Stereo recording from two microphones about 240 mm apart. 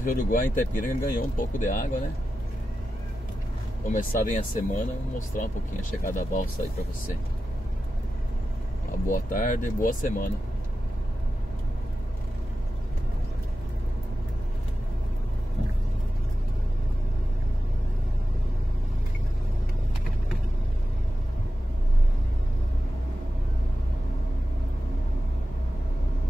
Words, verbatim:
O Uruguai, em Itapiranga, ganhou um pouco de água, né? Começar bem a semana, vou mostrar um pouquinho a chegada da balsa aí pra você. Uma boa tarde, boa semana.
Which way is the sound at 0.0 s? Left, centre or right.
Left.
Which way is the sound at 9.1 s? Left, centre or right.
Left.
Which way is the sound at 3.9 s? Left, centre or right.
Left.